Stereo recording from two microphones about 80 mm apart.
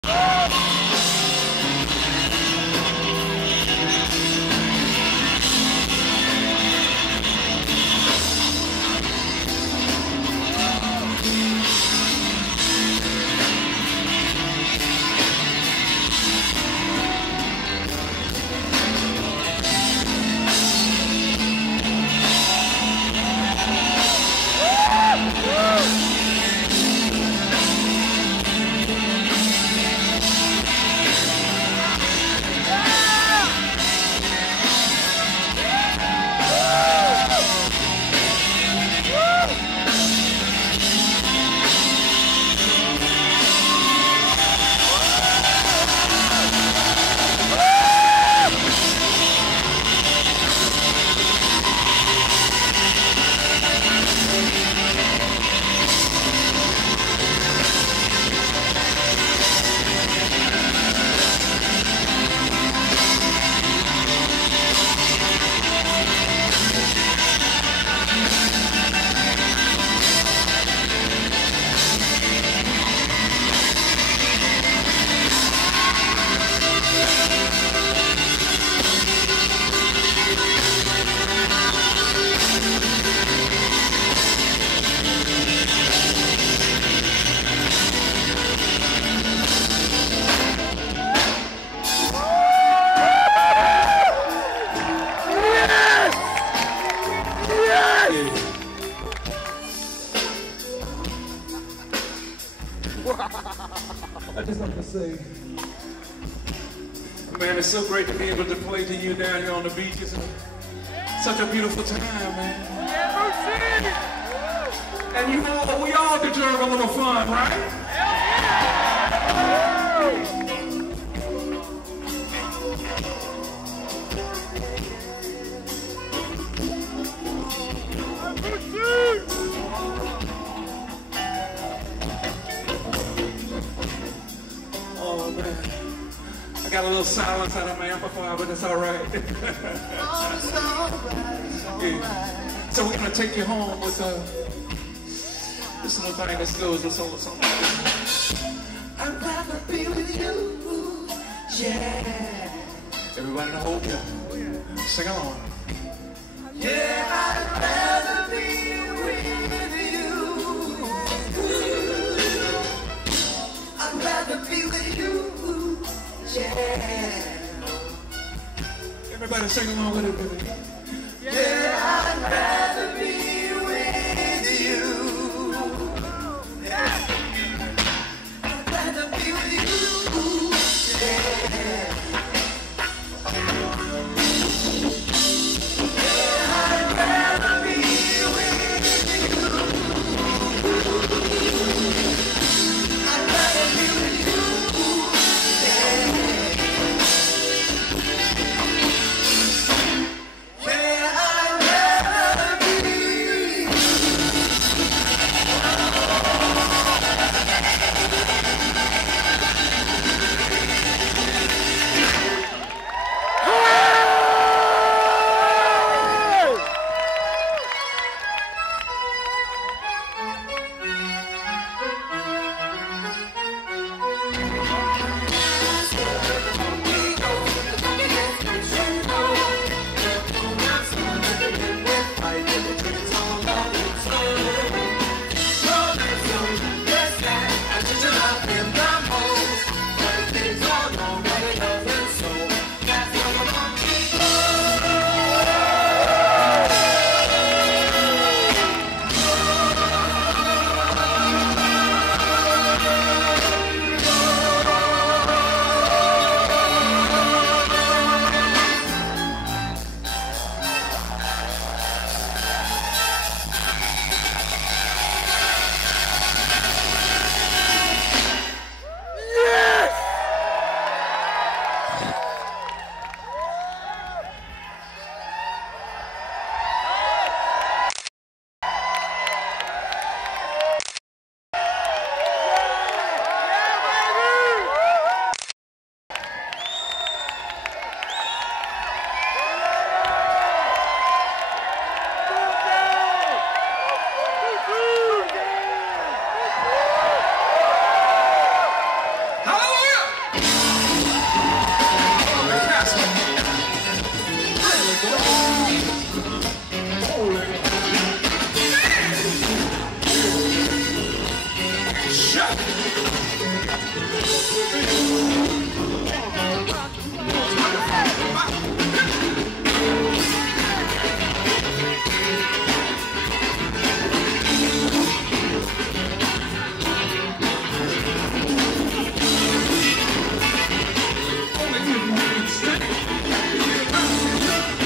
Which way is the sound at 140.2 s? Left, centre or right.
Centre.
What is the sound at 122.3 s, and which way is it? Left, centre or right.
Music, centre.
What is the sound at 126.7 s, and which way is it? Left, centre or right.
Music, centre.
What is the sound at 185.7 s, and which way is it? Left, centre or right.
Music, right.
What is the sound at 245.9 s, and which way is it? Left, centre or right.
Music, centre.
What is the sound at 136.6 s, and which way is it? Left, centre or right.
Music, right.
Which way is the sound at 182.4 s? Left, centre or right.
Centre.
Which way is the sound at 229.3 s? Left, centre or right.
Centre.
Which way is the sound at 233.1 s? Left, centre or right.
Right.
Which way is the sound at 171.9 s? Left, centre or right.
Right.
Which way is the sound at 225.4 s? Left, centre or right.
Centre.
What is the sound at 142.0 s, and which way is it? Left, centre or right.
Speech, centre.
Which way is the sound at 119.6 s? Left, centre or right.
Centre.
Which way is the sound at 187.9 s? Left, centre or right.
Centre.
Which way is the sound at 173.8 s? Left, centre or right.
Centre.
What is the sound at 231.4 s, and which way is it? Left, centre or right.
Music, centre.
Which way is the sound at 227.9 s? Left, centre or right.
Right.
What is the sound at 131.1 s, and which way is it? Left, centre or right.
Music, centre.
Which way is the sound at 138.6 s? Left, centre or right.
Right.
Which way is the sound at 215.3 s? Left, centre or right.
Centre.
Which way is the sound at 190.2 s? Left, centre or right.
Right.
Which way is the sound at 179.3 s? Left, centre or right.
Right.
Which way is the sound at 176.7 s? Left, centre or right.
Right.